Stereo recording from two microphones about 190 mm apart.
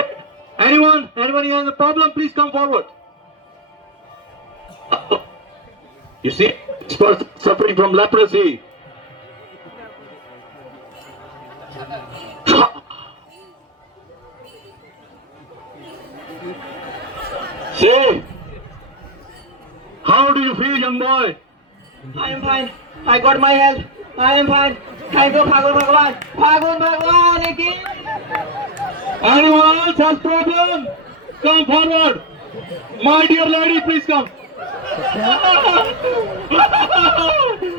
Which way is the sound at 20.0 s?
30° right (ahead or behind).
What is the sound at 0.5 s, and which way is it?
A man's voice, 30° right (ahead or behind).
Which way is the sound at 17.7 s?
35° right (ahead or behind).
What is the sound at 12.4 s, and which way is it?
Throat clearing, 30° right (ahead or behind).